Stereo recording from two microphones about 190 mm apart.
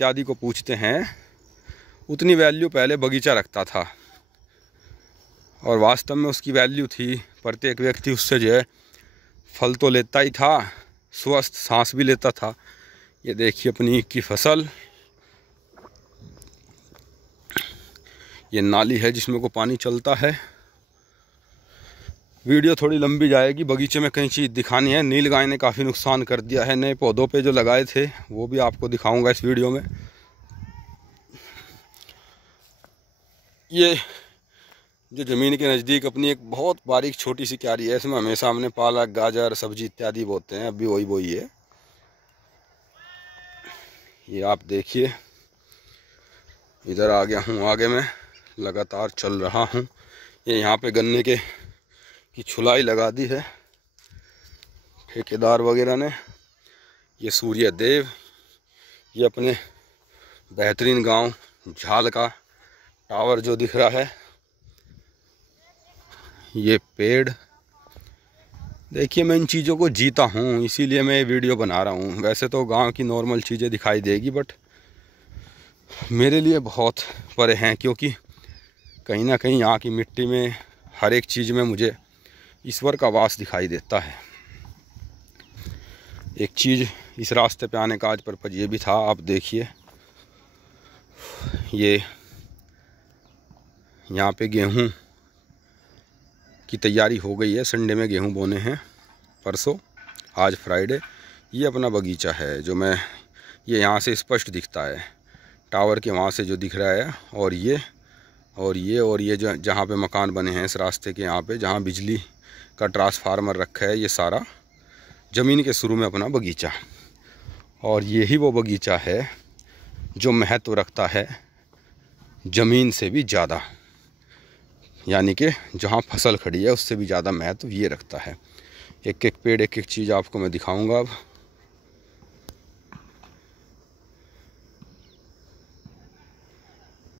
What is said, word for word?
आदि को पूछते हैं उतनी वैल्यू पहले बगीचा रखता था, और वास्तव में उसकी वैल्यू थी। प्रत्येक व्यक्ति उससे जो है फल तो लेता ही था, स्वस्थ सांस भी लेता था। ये देखिए अपनी की फसल, ये नाली है जिसमें को पानी चलता है। वीडियो थोड़ी लंबी जाएगी, बगीचे में कई चीज़ दिखानी है। नील गाय ने काफ़ी नुकसान कर दिया है, नए पौधों पे जो लगाए थे वो भी आपको दिखाऊंगा इस वीडियो में। ये जो ज़मीन के नज़दीक अपनी एक बहुत बारीक छोटी सी क्यारी है, इसमें हमेशा हमने पालक, गाजर, सब्जी इत्यादि बोते हैं। अभी वही वही है। ये आप देखिए, इधर आ गया हूँ, आगे मैं लगातार चल रहा हूँ। ये यहाँ पे गन्ने के की छुलाई लगा दी है ठेकेदार वगैरह ने। ये सूर्य देव, ये अपने बेहतरीन गांव झाल का टावर जो दिख रहा है। ये पेड़ देखिए, मैं इन चीज़ों को जीता हूँ, इसीलिए मैं ये वीडियो बना रहा हूँ। वैसे तो गांव की नॉर्मल चीज़ें दिखाई देगी, बट मेरे लिए बहुत परे हैं, क्योंकि कहीं ना कहीं यहाँ की मिट्टी में हर एक चीज़ में मुझे ईश्वर का वास दिखाई देता है। एक चीज़ इस रास्ते पे आने का आज पर्पज ये भी था। आप देखिए, ये यहाँ पे गेहूँ की तैयारी हो गई है। संडे में गेहूँ बोने हैं, परसों, आज फ्राइडे। ये अपना बगीचा है जो मैं, ये यहाँ से स्पष्ट दिखता है, टावर के वहाँ से जो दिख रहा है। और ये और ये और ये जो जहाँ पे मकान बने हैं इस रास्ते के यहाँ पे, जहाँ बिजली का ट्रांसफार्मर रखा है, ये सारा ज़मीन के शुरू में अपना बगीचा। और यही वो बगीचा है जो महत्व रखता है ज़मीन से भी ज़्यादा, यानी कि जहाँ फसल खड़ी है उससे भी ज़्यादा महत्व ये रखता है। एक एक पेड़, एक एक चीज़ आपको मैं दिखाऊंगा अब।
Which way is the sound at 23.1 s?
10° left (ahead or behind).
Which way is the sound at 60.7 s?
Centre (ahead or behind).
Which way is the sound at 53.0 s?
15° left (ahead or behind).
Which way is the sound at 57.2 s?
Centre (ahead or behind).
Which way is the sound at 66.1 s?
5° right (ahead or behind).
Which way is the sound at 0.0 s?
15° left (ahead or behind).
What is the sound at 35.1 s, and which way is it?
Speech, centre (ahead or behind).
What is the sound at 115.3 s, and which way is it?
Speech, 5° left (ahead or behind).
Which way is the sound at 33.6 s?
Centre (ahead or behind).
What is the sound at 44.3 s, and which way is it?
Speech, 15° left (ahead or behind).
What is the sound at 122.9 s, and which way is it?
Speech, 25° left (ahead or behind).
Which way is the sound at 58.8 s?
15° right (ahead or behind).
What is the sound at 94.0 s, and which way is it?
Speech, 5° left (ahead or behind).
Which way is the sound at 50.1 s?
5° left (ahead or behind).